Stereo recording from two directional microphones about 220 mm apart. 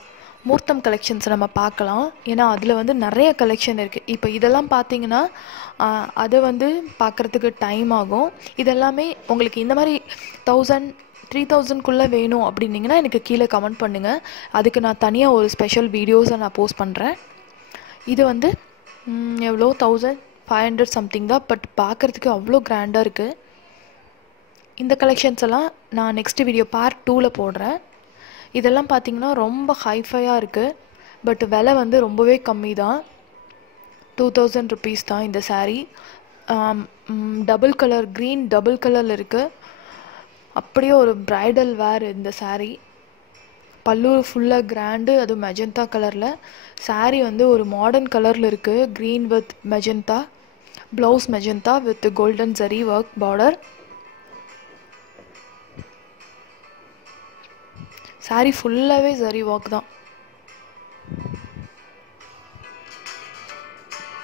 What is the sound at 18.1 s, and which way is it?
A woman's voice, 45° left (ahead or behind).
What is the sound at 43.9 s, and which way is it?
Speech, 45° left (ahead or behind).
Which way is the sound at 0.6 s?
50° left (ahead or behind).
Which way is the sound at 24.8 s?
50° left (ahead or behind).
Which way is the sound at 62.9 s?
45° left (ahead or behind).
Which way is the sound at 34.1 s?
45° left (ahead or behind).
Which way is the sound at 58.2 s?
50° left (ahead or behind).